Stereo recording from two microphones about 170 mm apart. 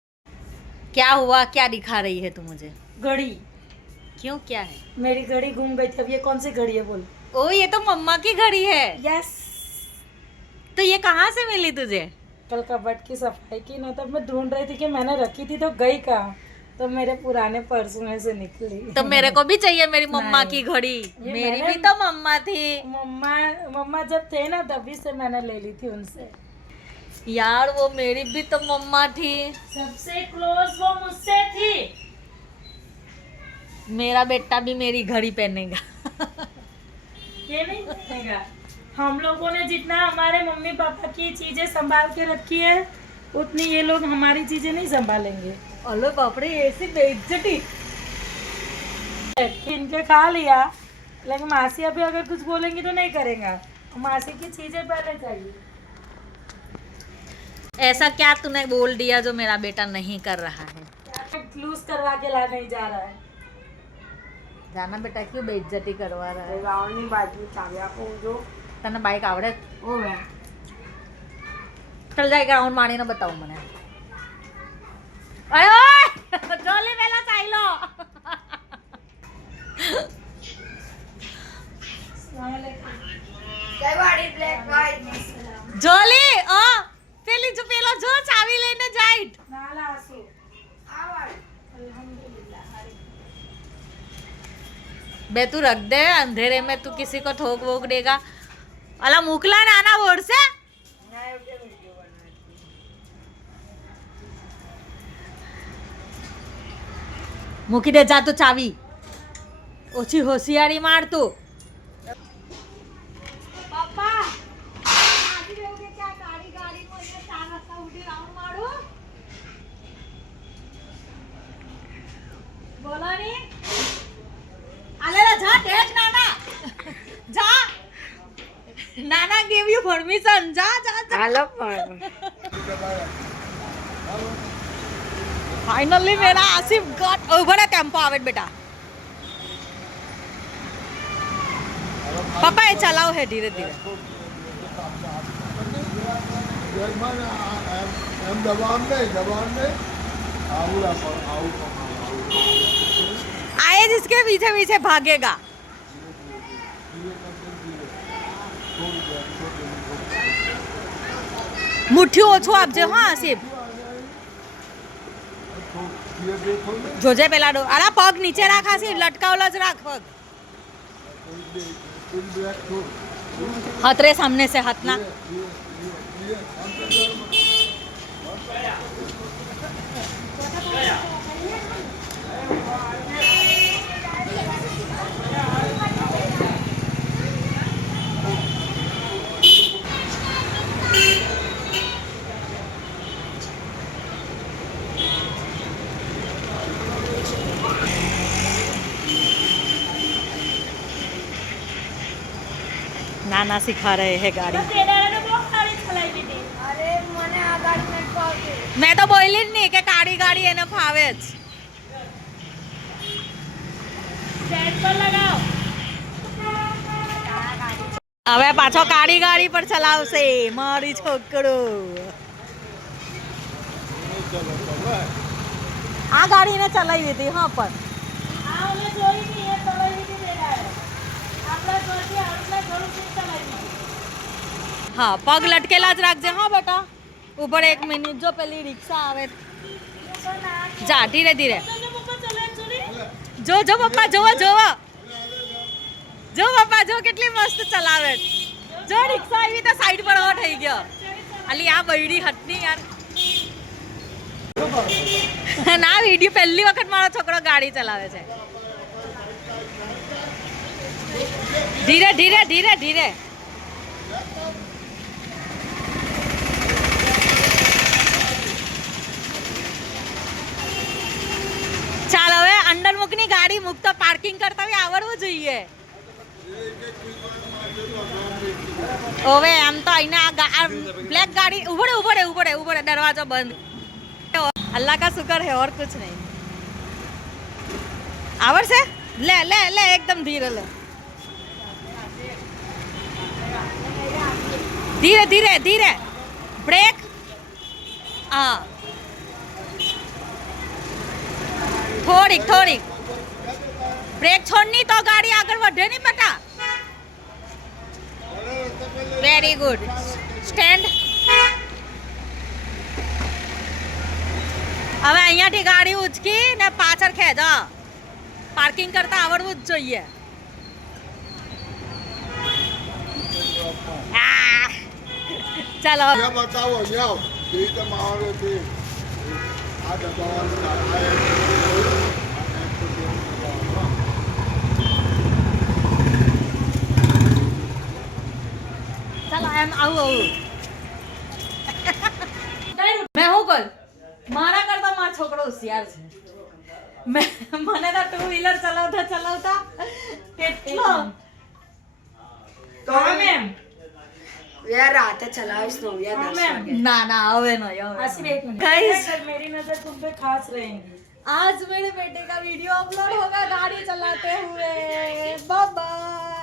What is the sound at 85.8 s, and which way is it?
A woman's voice, 5° left (ahead or behind).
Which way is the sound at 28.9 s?
10° left (ahead or behind).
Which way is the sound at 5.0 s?
85° right.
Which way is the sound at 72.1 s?
5° left (ahead or behind).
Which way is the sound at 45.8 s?
15° left (ahead or behind).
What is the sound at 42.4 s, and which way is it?
A woman's voice, 90° right.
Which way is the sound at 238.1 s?
15° left (ahead or behind).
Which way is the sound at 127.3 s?
15° right (ahead or behind).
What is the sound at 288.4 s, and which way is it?
Speech, 5° right (ahead or behind).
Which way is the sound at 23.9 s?
30° right (ahead or behind).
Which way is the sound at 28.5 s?
30° left (ahead or behind).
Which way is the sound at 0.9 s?
5° left (ahead or behind).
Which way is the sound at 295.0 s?
Centre (ahead or behind).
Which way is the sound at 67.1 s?
20° right (ahead or behind).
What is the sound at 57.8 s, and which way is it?
Speech, 10° right (ahead or behind).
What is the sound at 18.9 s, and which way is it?
A woman's voice, centre (ahead or behind).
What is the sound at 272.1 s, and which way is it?
A woman's voice, 10° right (ahead or behind).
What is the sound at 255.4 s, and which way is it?
A woman's voice, centre (ahead or behind).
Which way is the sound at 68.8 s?
15° left (ahead or behind).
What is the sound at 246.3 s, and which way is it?
A woman's voice, centre (ahead or behind).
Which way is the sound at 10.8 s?
10° right (ahead or behind).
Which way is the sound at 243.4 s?
Centre (ahead or behind).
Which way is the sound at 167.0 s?
10° right (ahead or behind).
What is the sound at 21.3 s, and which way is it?
A woman's voice, 15° right (ahead or behind).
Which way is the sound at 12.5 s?
35° right (ahead or behind).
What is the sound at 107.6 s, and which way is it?
A woman's voice, 5° right (ahead or behind).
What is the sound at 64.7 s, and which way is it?
A woman's voice, 20° left (ahead or behind).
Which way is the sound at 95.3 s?
Centre (ahead or behind).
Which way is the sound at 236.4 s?
15° left (ahead or behind).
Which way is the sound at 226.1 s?
15° right (ahead or behind).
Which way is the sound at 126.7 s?
Centre (ahead or behind).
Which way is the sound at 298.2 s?
Centre (ahead or behind).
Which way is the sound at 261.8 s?
Centre (ahead or behind).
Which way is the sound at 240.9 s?
Centre (ahead or behind).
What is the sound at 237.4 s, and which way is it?
A woman's voice, 5° right (ahead or behind).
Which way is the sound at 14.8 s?
30° right (ahead or behind).